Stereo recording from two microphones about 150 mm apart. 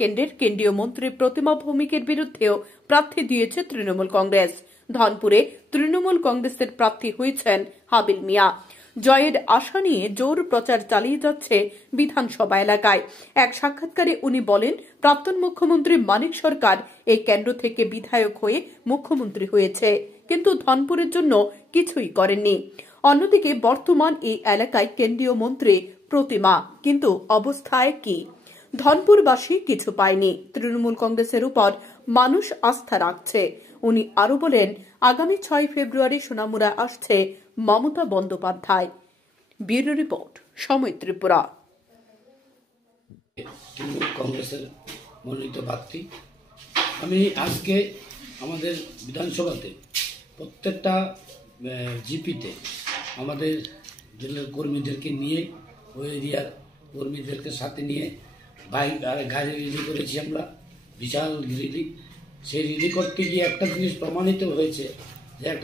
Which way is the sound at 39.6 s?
5° right (ahead or behind).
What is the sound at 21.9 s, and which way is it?
A woman's voice, 15° left (ahead or behind).